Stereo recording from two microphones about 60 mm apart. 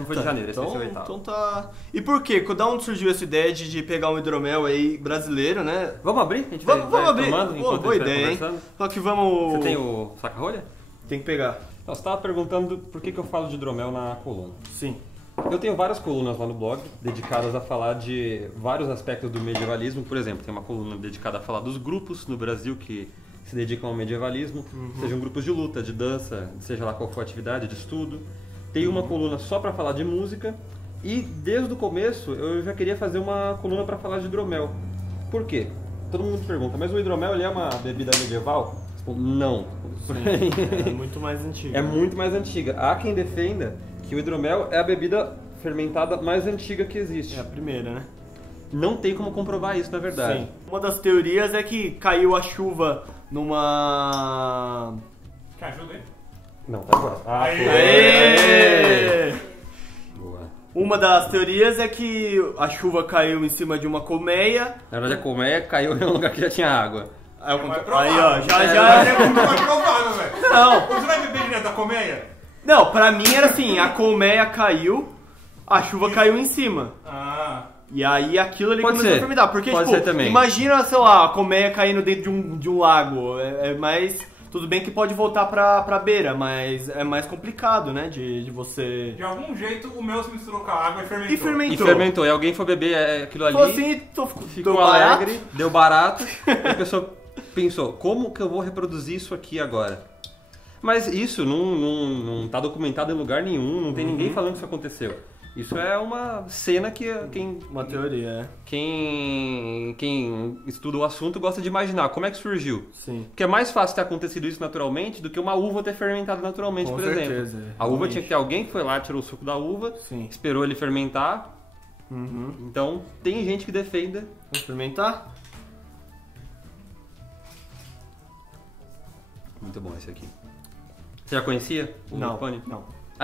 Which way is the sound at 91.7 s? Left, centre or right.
Centre.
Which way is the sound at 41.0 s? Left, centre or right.
Right.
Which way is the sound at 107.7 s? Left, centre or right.
Right.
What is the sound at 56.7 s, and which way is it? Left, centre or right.
Speech, left.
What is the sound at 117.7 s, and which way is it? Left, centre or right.
Speech, centre.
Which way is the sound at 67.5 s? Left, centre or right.
Right.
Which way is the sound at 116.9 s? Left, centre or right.
Right.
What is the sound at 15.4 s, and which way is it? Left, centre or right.
Speech, centre.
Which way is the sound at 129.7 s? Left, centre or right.
Centre.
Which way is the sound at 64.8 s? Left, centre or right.
Left.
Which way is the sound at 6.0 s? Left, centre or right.
Left.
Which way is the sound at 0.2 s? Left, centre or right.
Left.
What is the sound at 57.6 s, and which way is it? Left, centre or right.
A man's voice, right.